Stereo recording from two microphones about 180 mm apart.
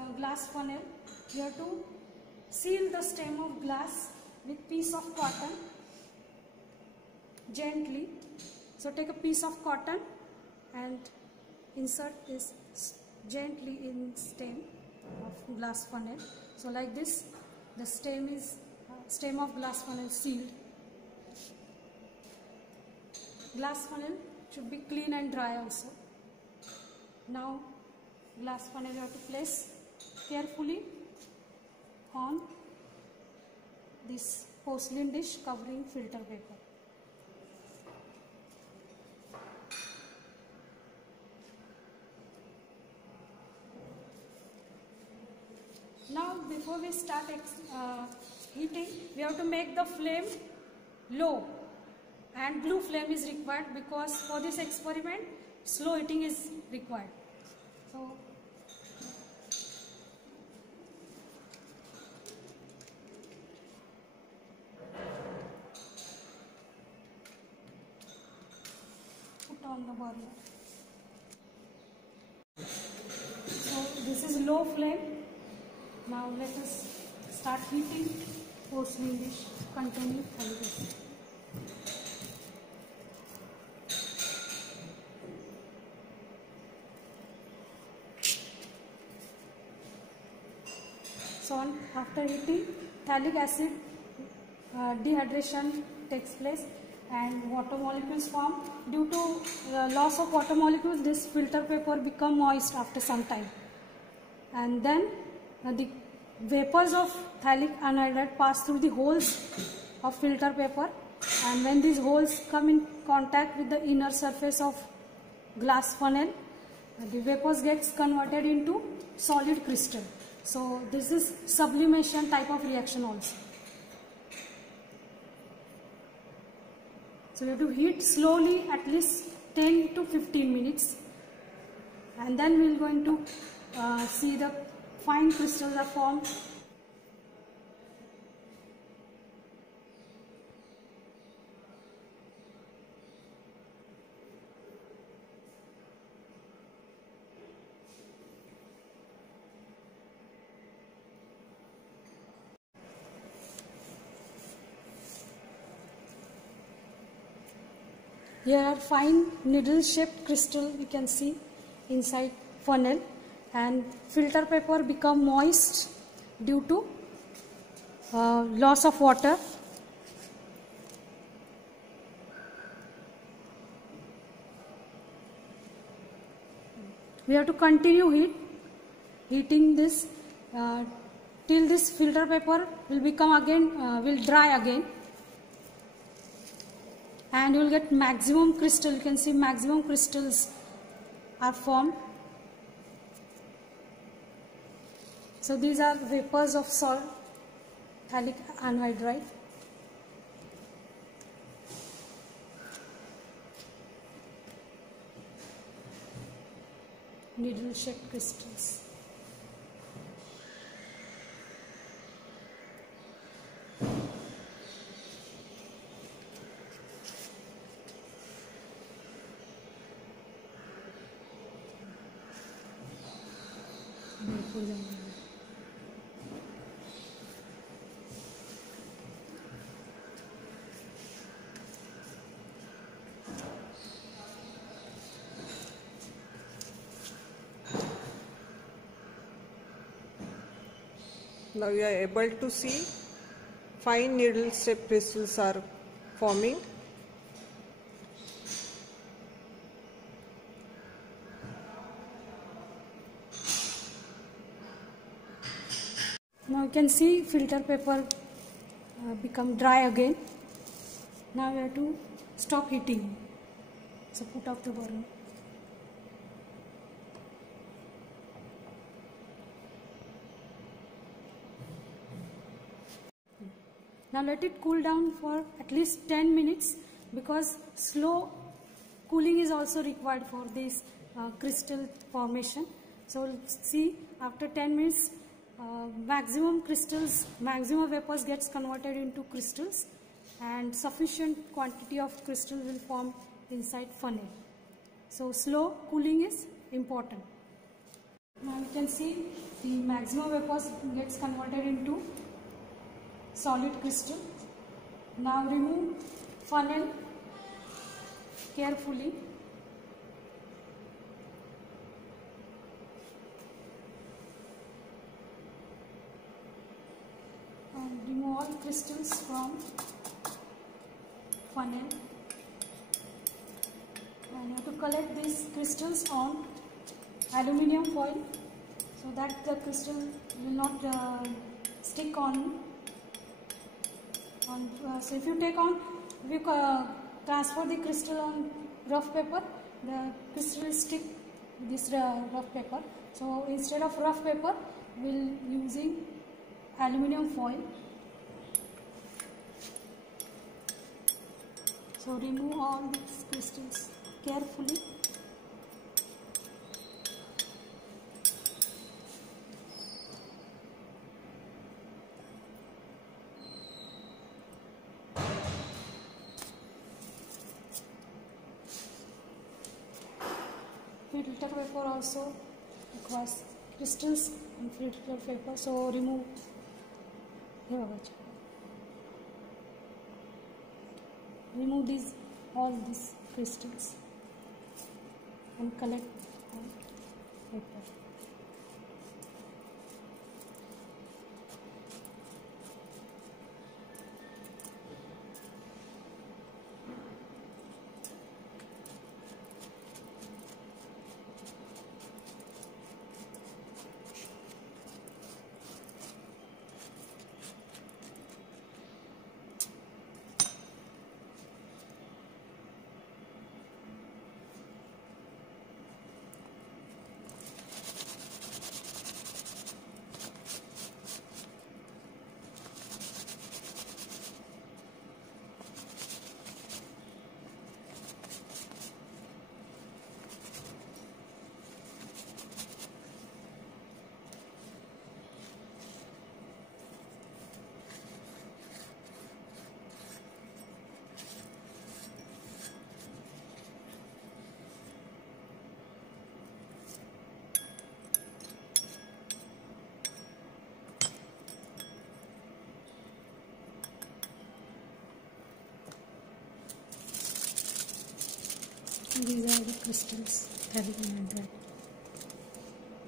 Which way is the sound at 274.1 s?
15° left (ahead or behind).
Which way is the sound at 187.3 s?
25° left (ahead or behind).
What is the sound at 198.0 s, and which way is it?
A woman's voice, 15° left (ahead or behind).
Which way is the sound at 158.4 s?
20° left (ahead or behind).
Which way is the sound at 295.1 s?
15° left (ahead or behind).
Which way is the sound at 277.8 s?
10° left (ahead or behind).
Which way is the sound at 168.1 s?
5° left (ahead or behind).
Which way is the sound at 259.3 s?
15° left (ahead or behind).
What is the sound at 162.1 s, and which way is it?
A woman's voice, 15° left (ahead or behind).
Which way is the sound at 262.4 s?
10° left (ahead or behind).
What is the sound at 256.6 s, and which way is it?
A woman's voice, 15° left (ahead or behind).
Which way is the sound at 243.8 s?
10° left (ahead or behind).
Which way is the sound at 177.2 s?
10° left (ahead or behind).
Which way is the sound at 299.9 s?
15° left (ahead or behind).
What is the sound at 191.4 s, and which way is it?
A woman's voice, 20° left (ahead or behind).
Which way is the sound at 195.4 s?
15° left (ahead or behind).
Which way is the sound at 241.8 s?
10° left (ahead or behind).